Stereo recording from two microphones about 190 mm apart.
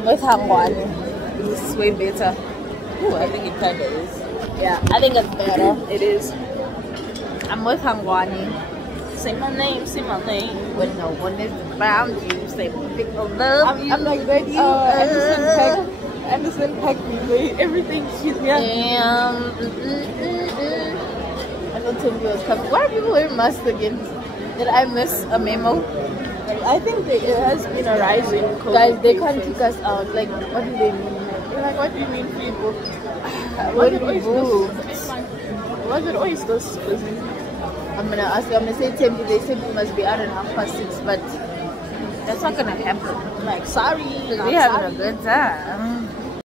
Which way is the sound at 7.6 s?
20° left (ahead or behind).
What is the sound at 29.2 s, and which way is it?
A woman's voice, 10° left (ahead or behind).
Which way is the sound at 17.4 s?
90° right.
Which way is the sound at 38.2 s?
20° left (ahead or behind).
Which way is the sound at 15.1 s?
15° left (ahead or behind).